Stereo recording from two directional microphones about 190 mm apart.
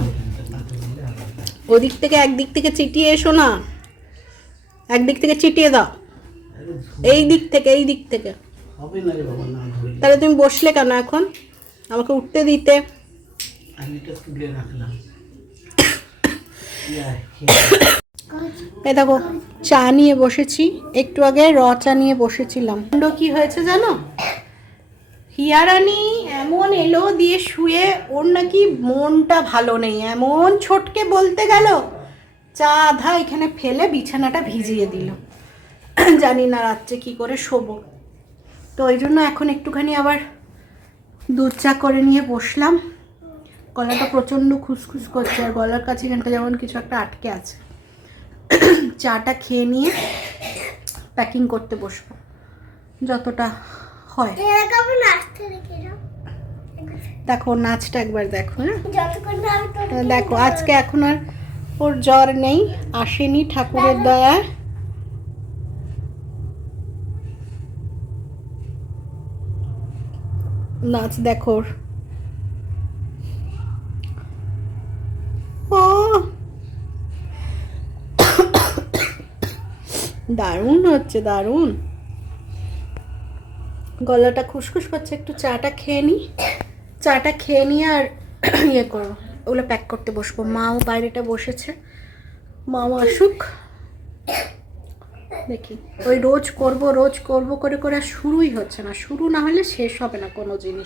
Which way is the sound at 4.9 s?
10° right (ahead or behind).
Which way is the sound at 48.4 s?
20° right (ahead or behind).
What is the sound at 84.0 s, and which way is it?
Speech, 15° right (ahead or behind).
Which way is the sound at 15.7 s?
10° right (ahead or behind).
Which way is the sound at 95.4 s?
15° right (ahead or behind).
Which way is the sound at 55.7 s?
60° left (ahead or behind).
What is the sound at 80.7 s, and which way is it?
A woman's voice, 5° right (ahead or behind).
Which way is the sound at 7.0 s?
10° right (ahead or behind).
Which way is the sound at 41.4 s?
10° right (ahead or behind).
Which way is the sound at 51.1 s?
15° right (ahead or behind).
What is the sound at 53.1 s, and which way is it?
A woman's voice, 10° right (ahead or behind).